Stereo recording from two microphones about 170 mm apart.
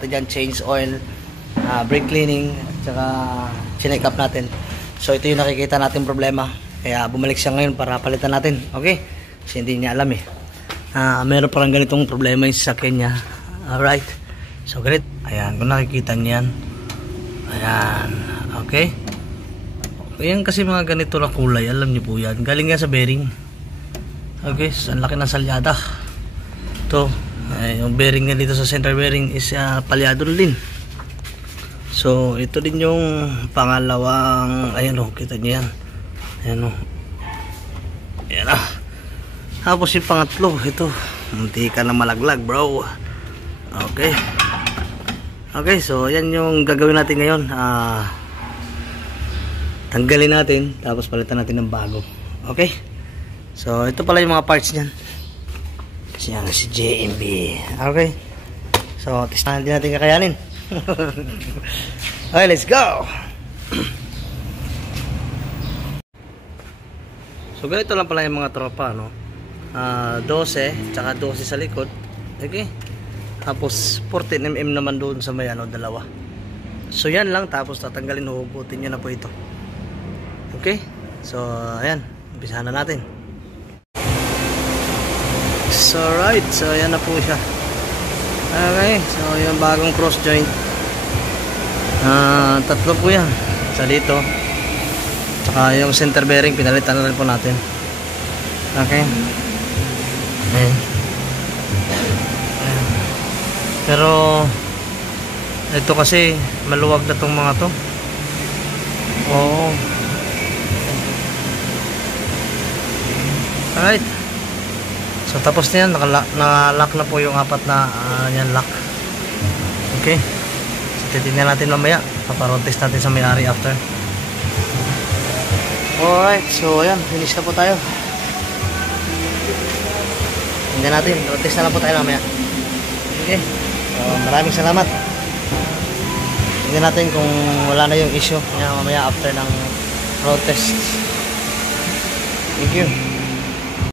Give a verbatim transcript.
Diyan, change oil, uh, brake cleaning, tsaka chinek up natin. So ito yung nakikita natin problema. Kaya bumalik siya ngayon para palitan natin. Okay? Kasi hindi niya alam eh. Uh, meron parang ganitong problema yung sasakyan niya. Alright. So ganit. Ayan, kung nakikita niyan. Ayan. Okay? Ayan kasi mga ganito na kulay. Alam niyo po yan. Galing yan sa bearing. Okay? So ang laki ng salyada. Ito. Ay, yung bearing nga dito sa center bearing is uh, palyado din. So ito din yung pangalawang, ayan o, kita nyo yan. Ayan o. Ayan o. Tapos yung pangatlo, ito, hindi ka na malaglag bro. Okay. Okay, so yan yung gagawin natin ngayon. uh, Tanggalin natin, tapos palitan natin ng bago. Okay. So ito pala yung mga parts nyan. Yan si J M B. Okay. So, testahan din natin kakayanin. Okay, let's go. So, ganito lang pala yung mga tropa, no? Uh, twelve, tsaka twelve sa likod. Okay. Tapos, fourteen millimeters naman doon sa may ano, dalawa. So, yan lang. Tapos, tatanggalin, huhugutin nyo na po ito. Okay. So, ayan. Umpisahan na natin. So right, so yan na po siya. Okay, so yung bagong cross joint, uh, tatlo po yan. Sa dito, tsaka yung center bearing pinalitan na rin po natin. Okay. Ayan. Ayan. Pero ito kasi maluwag na tong mga to. Oo. Alright. So tapos na yan, nakalock na po yung apat na uh, yan lock. Okay. So titignan natin mamaya. Paparoon test natin sa may-ari after. Alright, so ayan, finish na po tayo. Tingnan natin, road test na lang po tayo mamaya. Okay. So maraming salamat. Tingnan natin kung wala na yung issue yan mamaya after ng road test. Thank you.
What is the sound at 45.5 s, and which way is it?
Speech, 10° left (ahead or behind).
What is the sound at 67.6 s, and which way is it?
Speech, 5° left (ahead or behind).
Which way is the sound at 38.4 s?
25° right (ahead or behind).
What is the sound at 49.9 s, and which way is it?
Speech, 20° left (ahead or behind).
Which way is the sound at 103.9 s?
15° right (ahead or behind).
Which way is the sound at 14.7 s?
10° left (ahead or behind).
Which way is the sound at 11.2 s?
35° left (ahead or behind).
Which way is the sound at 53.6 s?
20° left (ahead or behind).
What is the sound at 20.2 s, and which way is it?
A man's voice, 5° left (ahead or behind).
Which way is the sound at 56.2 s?
25° left (ahead or behind).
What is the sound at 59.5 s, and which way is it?
Speech, 5° left (ahead or behind).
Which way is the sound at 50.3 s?
30° left (ahead or behind).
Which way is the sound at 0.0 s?
5° left (ahead or behind).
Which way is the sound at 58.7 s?
5° left (ahead or behind).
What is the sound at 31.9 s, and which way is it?
A man's voice, 5° left (ahead or behind).